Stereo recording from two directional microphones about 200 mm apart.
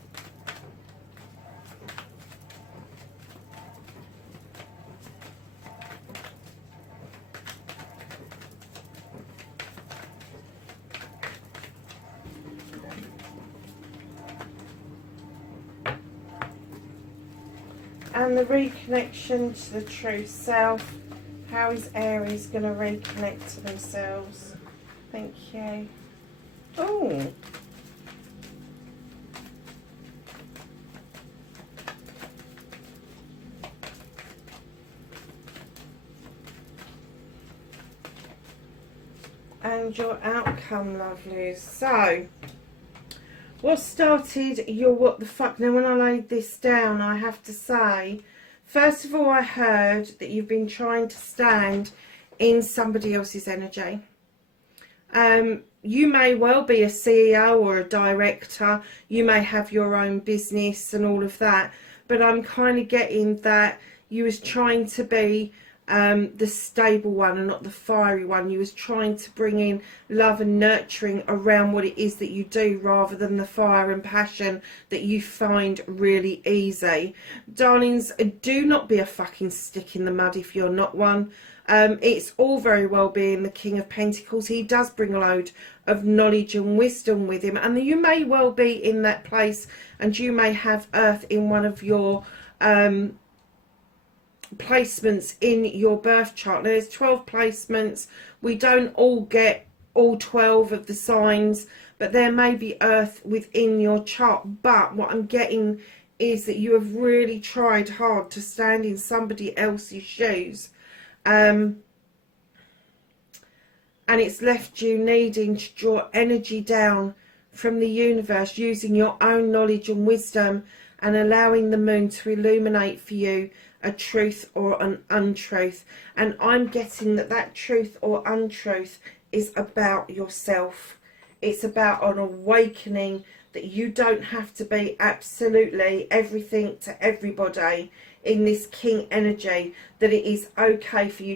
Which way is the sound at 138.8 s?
45° right (ahead or behind).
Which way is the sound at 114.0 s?
50° right (ahead or behind).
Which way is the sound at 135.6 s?
45° right (ahead or behind).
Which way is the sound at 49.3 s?
50° right (ahead or behind).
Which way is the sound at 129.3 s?
50° right (ahead or behind).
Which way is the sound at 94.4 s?
50° right (ahead or behind).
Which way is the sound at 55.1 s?
50° right (ahead or behind).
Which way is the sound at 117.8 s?
50° right (ahead or behind).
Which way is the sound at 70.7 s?
50° right (ahead or behind).